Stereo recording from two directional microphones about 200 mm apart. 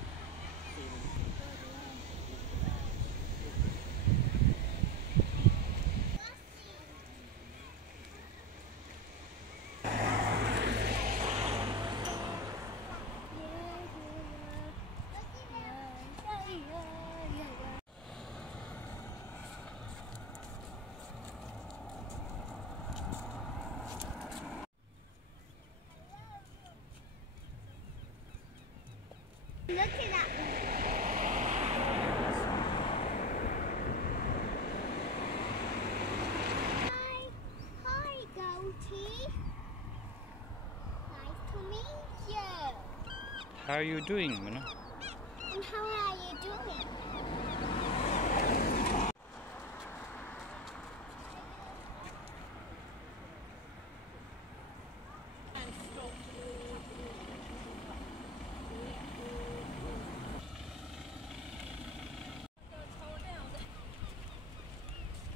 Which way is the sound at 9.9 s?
50° right (ahead or behind).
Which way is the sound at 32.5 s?
20° left (ahead or behind).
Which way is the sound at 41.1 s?
5° left (ahead or behind).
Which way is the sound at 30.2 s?
50° right (ahead or behind).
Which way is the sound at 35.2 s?
25° left (ahead or behind).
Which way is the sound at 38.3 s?
30° left (ahead or behind).